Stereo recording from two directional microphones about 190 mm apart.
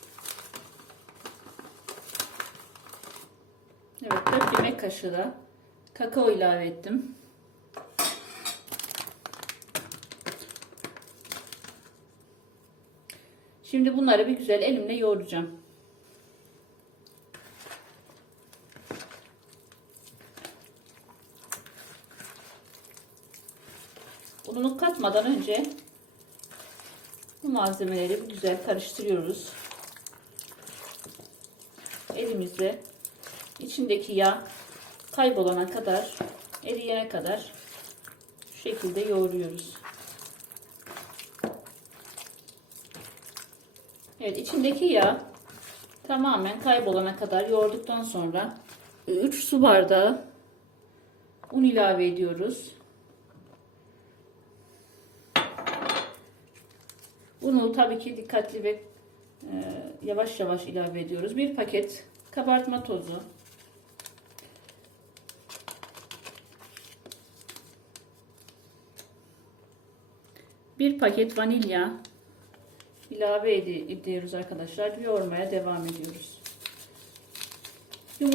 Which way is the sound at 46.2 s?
35° right (ahead or behind).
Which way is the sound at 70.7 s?
70° right (ahead or behind).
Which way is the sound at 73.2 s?
45° right (ahead or behind).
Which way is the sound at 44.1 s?
35° right (ahead or behind).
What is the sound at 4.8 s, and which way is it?
A woman's voice, 45° right (ahead or behind).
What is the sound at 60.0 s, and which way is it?
Speech, 40° right (ahead or behind).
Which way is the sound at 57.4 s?
50° right (ahead or behind).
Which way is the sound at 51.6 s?
45° right (ahead or behind).